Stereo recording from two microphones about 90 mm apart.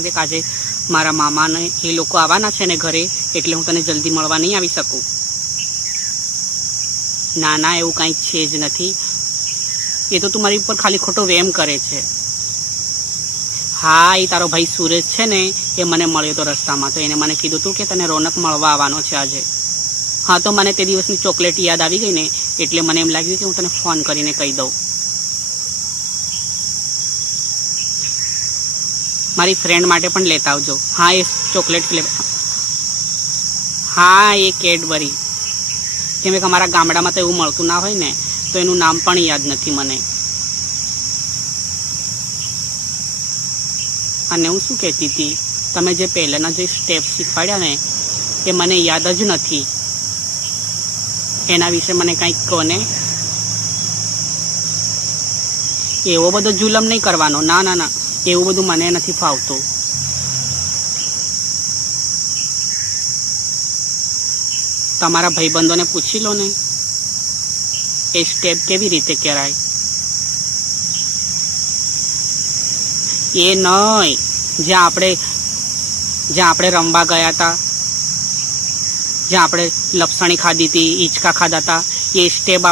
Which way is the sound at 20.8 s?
20° right (ahead or behind).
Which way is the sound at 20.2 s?
20° right (ahead or behind).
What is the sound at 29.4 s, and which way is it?
Cricket, 15° right (ahead or behind).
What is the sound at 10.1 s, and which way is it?
Cricket, 25° right (ahead or behind).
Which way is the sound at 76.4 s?
20° right (ahead or behind).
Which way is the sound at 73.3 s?
20° right (ahead or behind).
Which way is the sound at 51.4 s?
20° right (ahead or behind).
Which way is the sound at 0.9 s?
20° right (ahead or behind).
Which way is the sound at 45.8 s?
25° right (ahead or behind).